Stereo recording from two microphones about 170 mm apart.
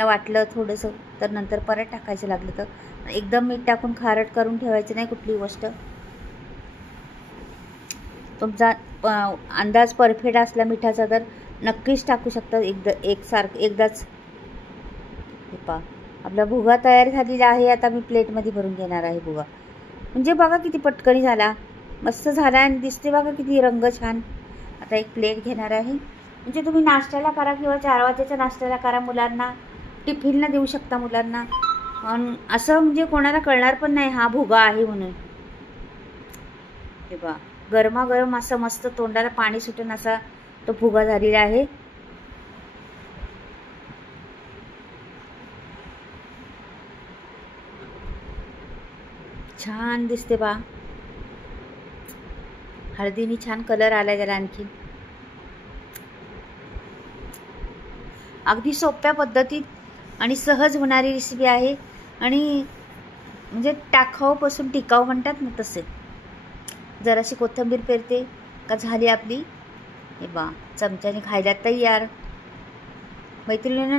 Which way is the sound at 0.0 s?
10° left (ahead or behind).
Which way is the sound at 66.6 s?
15° left (ahead or behind).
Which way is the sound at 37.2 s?
10° left (ahead or behind).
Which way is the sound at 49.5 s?
10° left (ahead or behind).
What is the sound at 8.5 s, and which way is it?
A woman's voice, 5° left (ahead or behind).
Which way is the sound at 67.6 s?
15° left (ahead or behind).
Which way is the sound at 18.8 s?
15° left (ahead or behind).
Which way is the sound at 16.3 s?
15° left (ahead or behind).